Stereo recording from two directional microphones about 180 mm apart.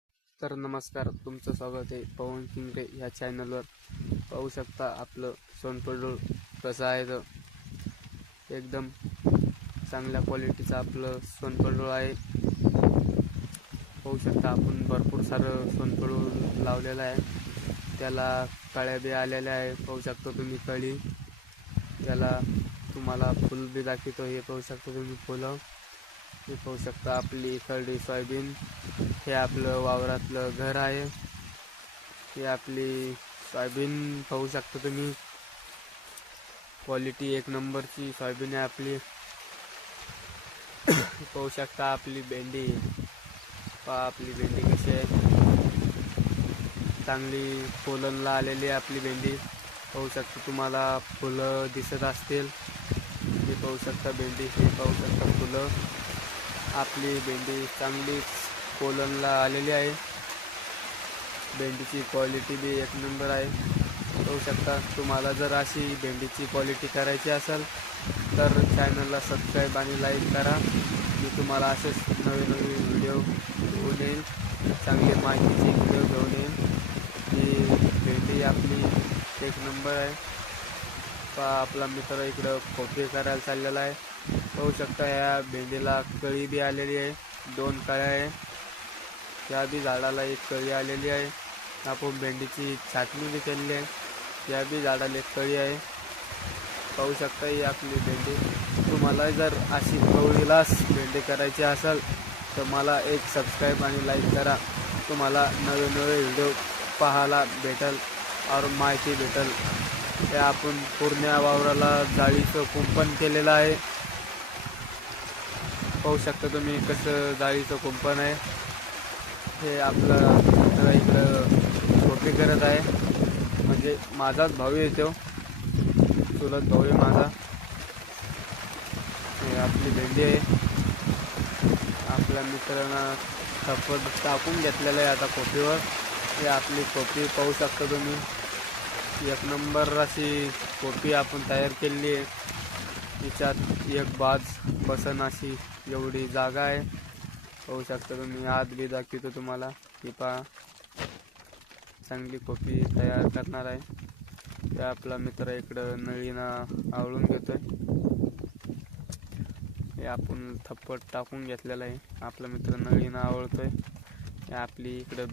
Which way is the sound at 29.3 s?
15° left (ahead or behind).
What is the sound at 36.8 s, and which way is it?
Speech, 5° left (ahead or behind).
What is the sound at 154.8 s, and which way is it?
Speech, 10° left (ahead or behind).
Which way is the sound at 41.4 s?
10° left (ahead or behind).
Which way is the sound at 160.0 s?
10° left (ahead or behind).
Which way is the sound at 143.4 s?
15° left (ahead or behind).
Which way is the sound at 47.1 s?
15° left (ahead or behind).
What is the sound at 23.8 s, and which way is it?
Speech, 15° left (ahead or behind).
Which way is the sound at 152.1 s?
15° left (ahead or behind).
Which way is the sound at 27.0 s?
15° left (ahead or behind).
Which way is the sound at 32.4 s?
15° left (ahead or behind).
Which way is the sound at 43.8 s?
10° left (ahead or behind).